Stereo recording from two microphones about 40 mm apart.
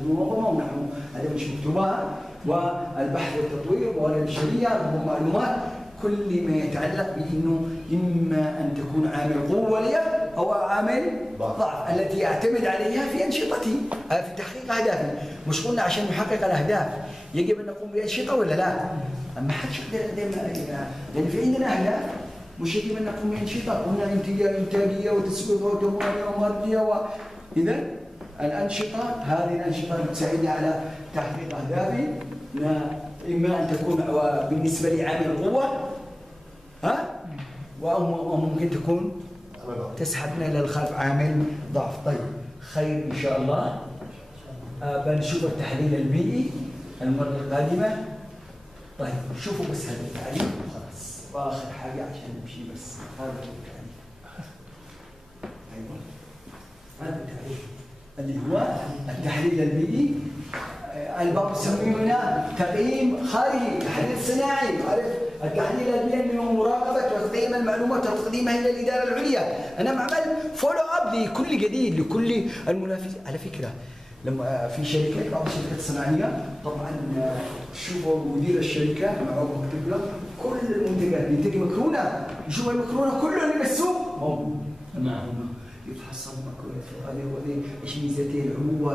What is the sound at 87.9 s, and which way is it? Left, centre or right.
A man's voice, centre.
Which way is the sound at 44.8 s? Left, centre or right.
Centre.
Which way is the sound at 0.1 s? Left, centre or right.
Centre.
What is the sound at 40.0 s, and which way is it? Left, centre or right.
A man's voice, centre.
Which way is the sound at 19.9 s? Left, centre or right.
Centre.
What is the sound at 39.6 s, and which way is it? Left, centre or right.
A man's voice, centre.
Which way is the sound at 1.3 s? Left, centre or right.
Centre.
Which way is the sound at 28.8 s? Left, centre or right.
Centre.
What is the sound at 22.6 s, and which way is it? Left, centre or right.
A man's voice, centre.